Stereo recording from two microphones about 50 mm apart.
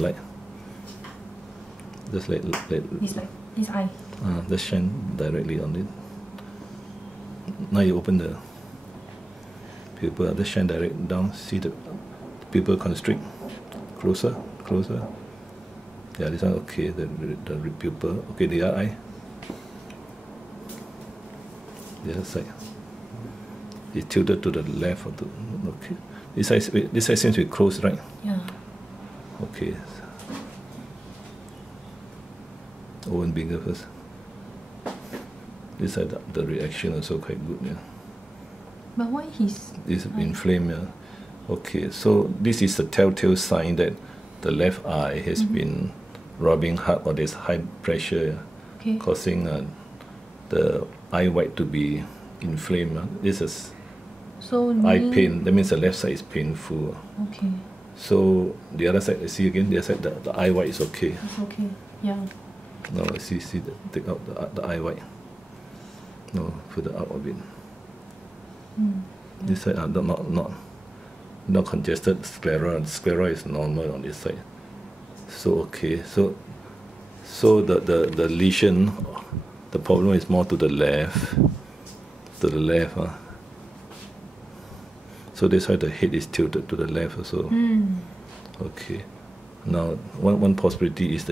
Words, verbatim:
Like, just like, like it's like this eye. Uh, just shine directly on it. Now you open the pupil, just shine direct down, see the pupil constrict. Closer, closer. Yeah, this one okay, the, the, the pupil. Okay, the other eye. The other side. It's tilted to the left or to, okay. This side, this side seems to be closed, right? Yeah. Okay. Open bigger first. This side, the, the reaction also quite good, yeah. But why he's... It's inflamed, yeah. Okay, so this is a telltale sign that the left eye has mm-hmm. been rubbing hard, or there's high pressure, okay. causing uh, the eye white to be inflamed. Uh. This is so eye pain. That means the left side is painful. Okay. So the other side, I see again, the other side, the, the eye white is okay. It's okay, yeah. Now I see, see the, take out the, the eye white. No, further out of it. Mm, yeah. This side, uh, not, not, not congested sclera. Sclera is normal on this side. So, okay, so, so the, the, the lesion, the problem is more to the left, to the left. Huh? So that's why the head is tilted to the left also. Mm. Okay. Now, one, one possibility is that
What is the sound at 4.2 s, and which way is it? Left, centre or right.
Speech, centre.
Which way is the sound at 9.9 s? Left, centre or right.
Centre.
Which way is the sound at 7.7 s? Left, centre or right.
Centre.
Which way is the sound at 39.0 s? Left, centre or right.
Centre.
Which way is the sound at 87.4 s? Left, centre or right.
Left.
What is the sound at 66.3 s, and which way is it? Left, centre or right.
Speech, centre.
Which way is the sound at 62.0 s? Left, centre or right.
Left.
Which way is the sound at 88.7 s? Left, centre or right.
Centre.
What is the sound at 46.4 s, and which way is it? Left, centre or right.
Speech, centre.